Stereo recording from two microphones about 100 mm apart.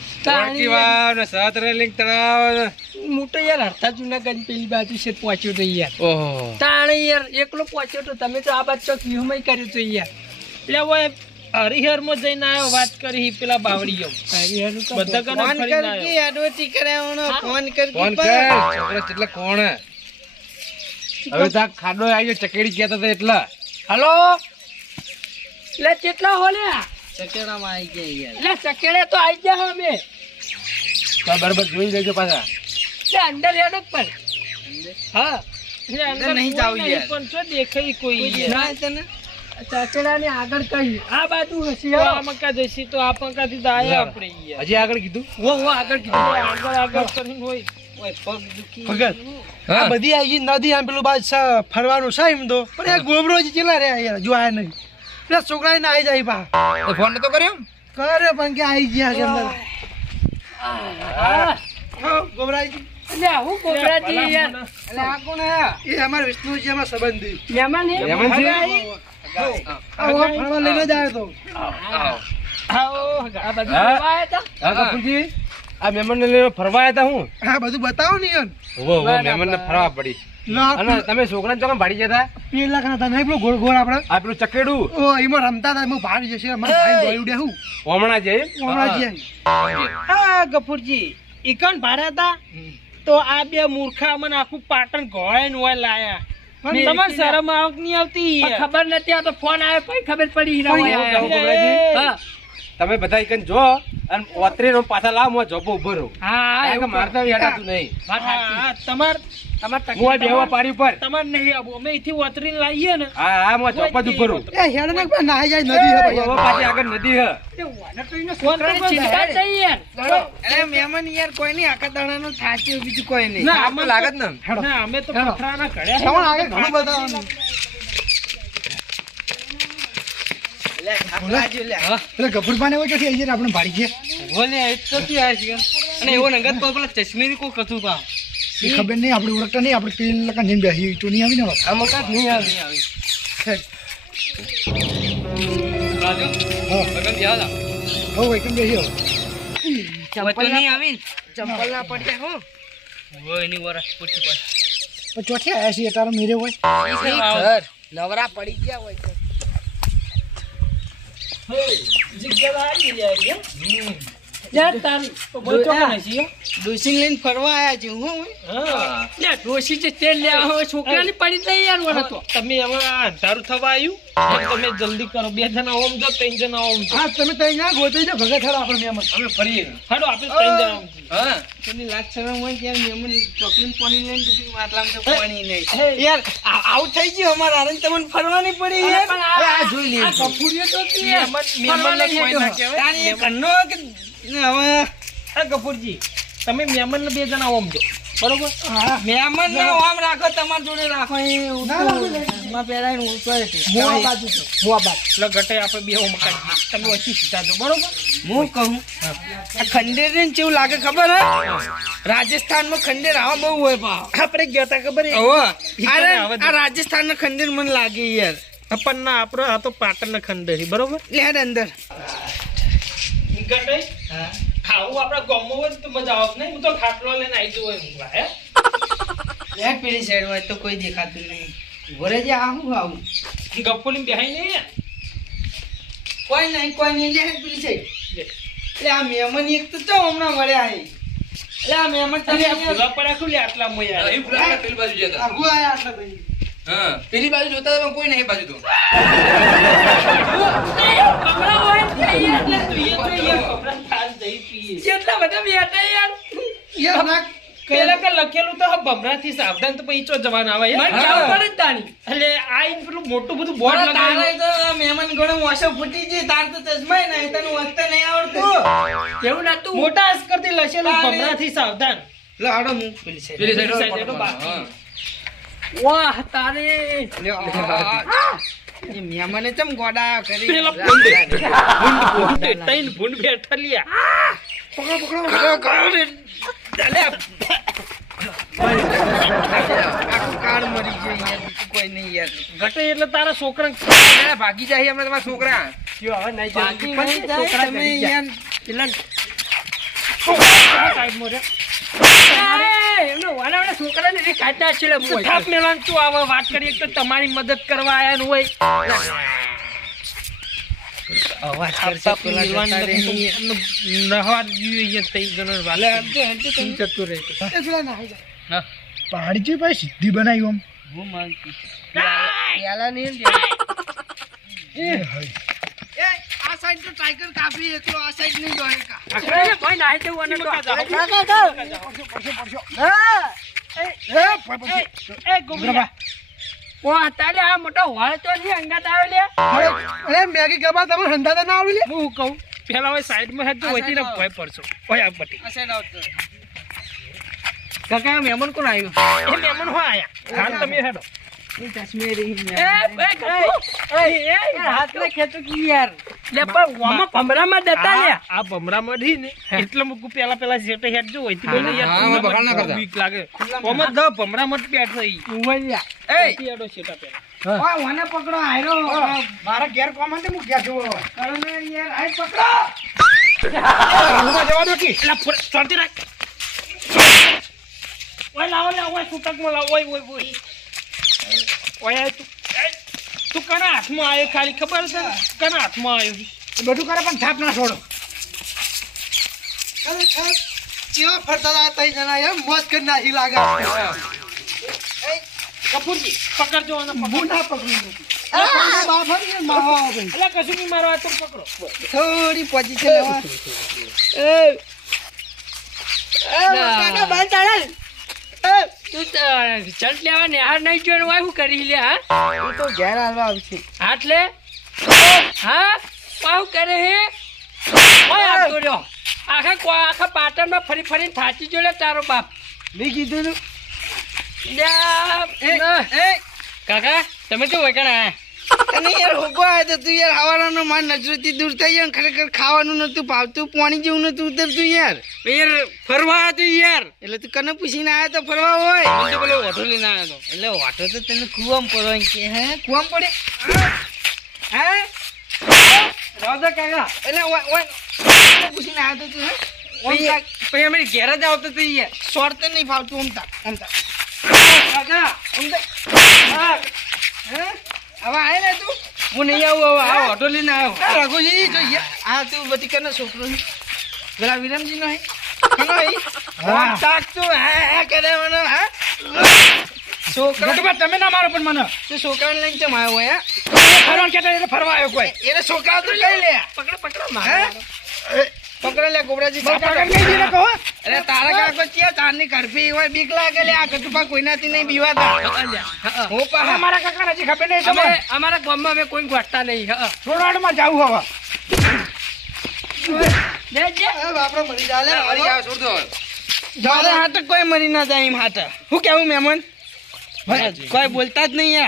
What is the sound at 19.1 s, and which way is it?
Speech, 15° right (ahead or behind).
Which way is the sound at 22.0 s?
5° left (ahead or behind).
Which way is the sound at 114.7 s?
30° right (ahead or behind).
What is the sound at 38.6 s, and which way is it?
Speech, 5° right (ahead or behind).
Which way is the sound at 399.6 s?
45° left (ahead or behind).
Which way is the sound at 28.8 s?
5° right (ahead or behind).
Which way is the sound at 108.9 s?
50° right (ahead or behind).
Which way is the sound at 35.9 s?
10° left (ahead or behind).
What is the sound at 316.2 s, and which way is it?
Speech, 50° right (ahead or behind).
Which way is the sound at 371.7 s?
15° right (ahead or behind).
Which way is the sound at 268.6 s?
Centre (ahead or behind).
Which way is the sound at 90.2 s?
70° right (ahead or behind).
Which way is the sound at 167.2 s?
15° right (ahead or behind).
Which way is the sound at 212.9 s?
Centre (ahead or behind).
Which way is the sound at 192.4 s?
20° right (ahead or behind).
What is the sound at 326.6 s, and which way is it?
Speech, 90° right.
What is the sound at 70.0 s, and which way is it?
A man's voice, 20° right (ahead or behind).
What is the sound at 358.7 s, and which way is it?
A man's voice, 15° left (ahead or behind).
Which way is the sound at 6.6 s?
45° right (ahead or behind).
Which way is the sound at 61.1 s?
15° left (ahead or behind).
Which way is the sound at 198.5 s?
15° right (ahead or behind).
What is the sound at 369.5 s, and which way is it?
Speech, 30° right (ahead or behind).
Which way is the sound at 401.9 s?
15° left (ahead or behind).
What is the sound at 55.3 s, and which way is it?
A man's voice, 20° right (ahead or behind).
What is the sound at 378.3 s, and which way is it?
Speech, centre (ahead or behind).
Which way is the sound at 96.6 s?
5° right (ahead or behind).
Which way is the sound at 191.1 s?
15° right (ahead or behind).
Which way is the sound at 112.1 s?
50° right (ahead or behind).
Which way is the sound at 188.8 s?
5° left (ahead or behind).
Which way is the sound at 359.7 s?
5° left (ahead or behind).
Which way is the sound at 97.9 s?
70° right (ahead or behind).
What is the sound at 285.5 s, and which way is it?
Speech, 50° right (ahead or behind).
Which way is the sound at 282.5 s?
65° right (ahead or behind).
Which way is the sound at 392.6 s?
25° right (ahead or behind).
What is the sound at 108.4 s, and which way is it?
Speech, 40° right (ahead or behind).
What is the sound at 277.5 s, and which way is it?
Speech, 5° right (ahead or behind).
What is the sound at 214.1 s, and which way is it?
Speech, 25° right (ahead or behind).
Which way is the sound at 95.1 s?
60° right (ahead or behind).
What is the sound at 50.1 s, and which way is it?
A man's voice, 20° right (ahead or behind).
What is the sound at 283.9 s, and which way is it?
Speech, 5° right (ahead or behind).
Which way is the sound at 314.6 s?
10° right (ahead or behind).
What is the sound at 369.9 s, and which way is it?
Speech, 5° right (ahead or behind).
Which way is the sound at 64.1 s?
15° right (ahead or behind).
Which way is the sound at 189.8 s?
30° right (ahead or behind).